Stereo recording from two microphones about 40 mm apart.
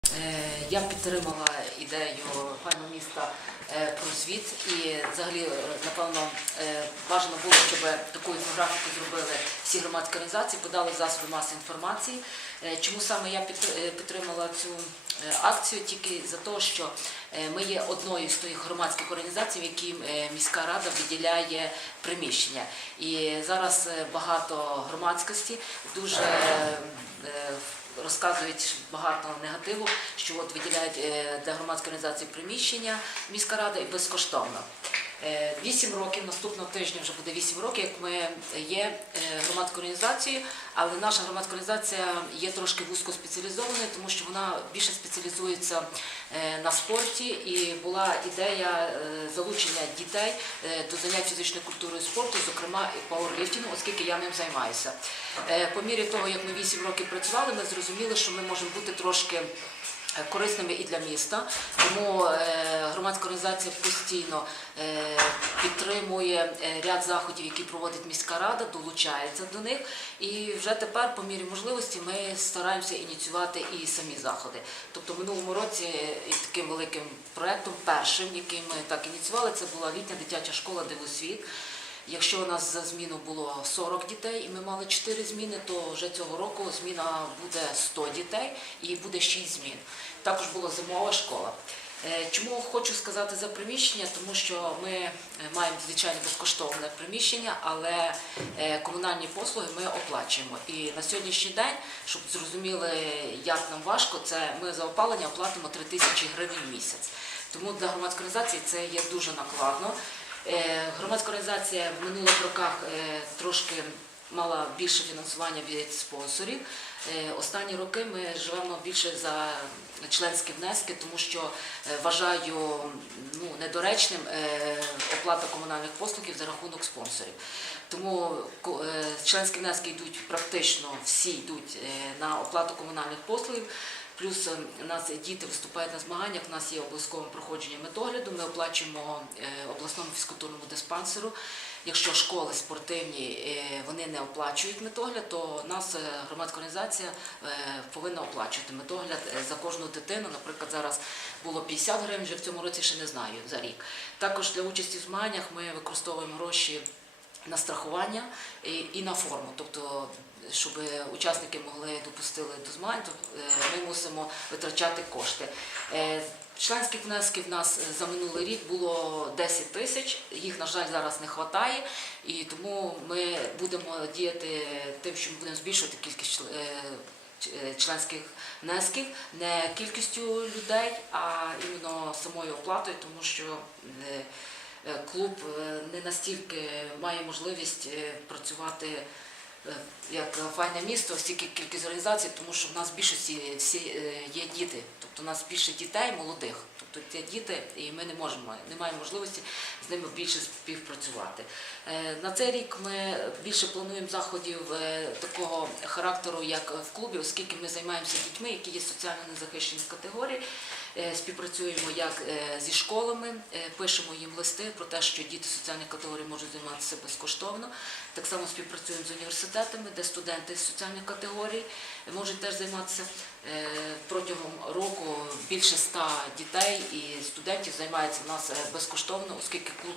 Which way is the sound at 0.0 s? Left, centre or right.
Centre.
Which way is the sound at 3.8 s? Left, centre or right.
Centre.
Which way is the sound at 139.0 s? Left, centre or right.
Centre.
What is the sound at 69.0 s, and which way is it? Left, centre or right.
Speech, centre.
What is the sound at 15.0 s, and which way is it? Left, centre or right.
A woman's voice, centre.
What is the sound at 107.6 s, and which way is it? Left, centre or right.
Speech, centre.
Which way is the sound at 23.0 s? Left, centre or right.
Centre.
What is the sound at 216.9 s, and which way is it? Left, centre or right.
Speech, centre.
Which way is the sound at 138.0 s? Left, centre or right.
Centre.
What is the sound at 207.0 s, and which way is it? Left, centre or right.
Speech, centre.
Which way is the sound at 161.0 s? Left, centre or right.
Centre.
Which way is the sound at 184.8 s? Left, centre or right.
Centre.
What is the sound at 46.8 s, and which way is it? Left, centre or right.
Speech, left.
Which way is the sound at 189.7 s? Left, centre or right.
Centre.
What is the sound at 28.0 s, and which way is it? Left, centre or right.
Speech, centre.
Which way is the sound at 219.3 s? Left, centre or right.
Centre.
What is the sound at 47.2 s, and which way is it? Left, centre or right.
Speech, centre.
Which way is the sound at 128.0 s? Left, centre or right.
Centre.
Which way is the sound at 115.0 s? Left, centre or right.
Centre.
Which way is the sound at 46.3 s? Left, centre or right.
Centre.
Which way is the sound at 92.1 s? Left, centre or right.
Centre.